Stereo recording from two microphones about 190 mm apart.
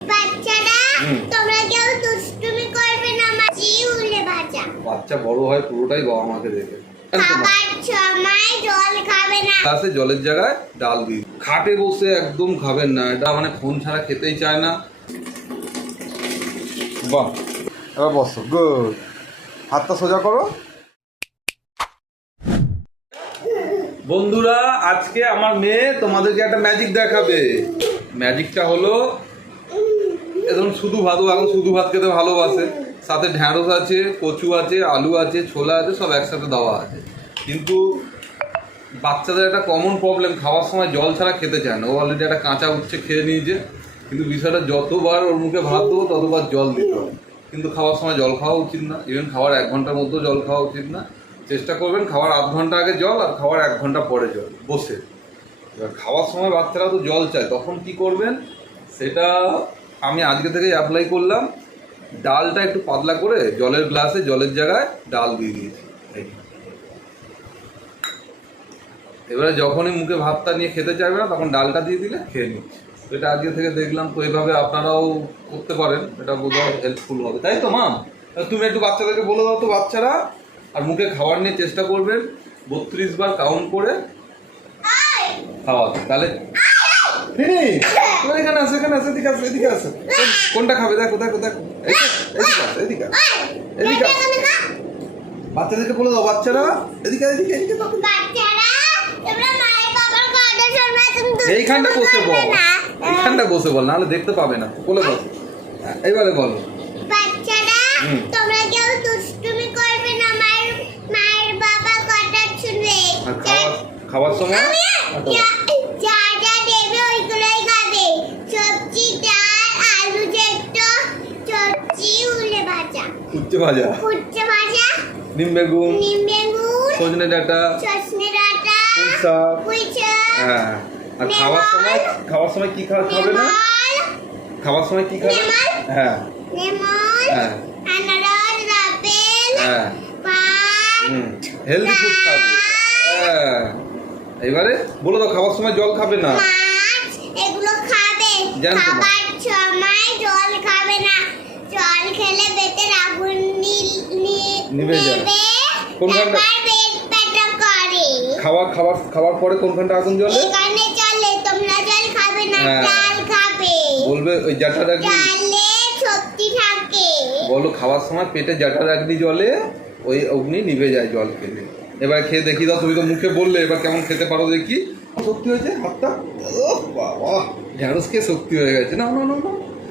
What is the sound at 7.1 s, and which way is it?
Child singing, centre (ahead or behind).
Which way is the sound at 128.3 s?
Centre (ahead or behind).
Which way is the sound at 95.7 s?
10° left (ahead or behind).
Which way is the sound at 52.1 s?
10° left (ahead or behind).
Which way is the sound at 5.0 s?
5° left (ahead or behind).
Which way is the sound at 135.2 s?
Centre (ahead or behind).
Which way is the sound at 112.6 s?
Centre (ahead or behind).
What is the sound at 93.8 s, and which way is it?
Speech, 5° left (ahead or behind).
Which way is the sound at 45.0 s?
10° left (ahead or behind).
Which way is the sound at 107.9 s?
Centre (ahead or behind).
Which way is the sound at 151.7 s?
Centre (ahead or behind).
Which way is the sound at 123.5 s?
Centre (ahead or behind).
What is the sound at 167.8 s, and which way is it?
A man's voice, 5° left (ahead or behind).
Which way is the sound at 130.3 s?
Centre (ahead or behind).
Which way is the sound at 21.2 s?
Centre (ahead or behind).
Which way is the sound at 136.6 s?
Centre (ahead or behind).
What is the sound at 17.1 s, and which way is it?
Speech, 30° left (ahead or behind).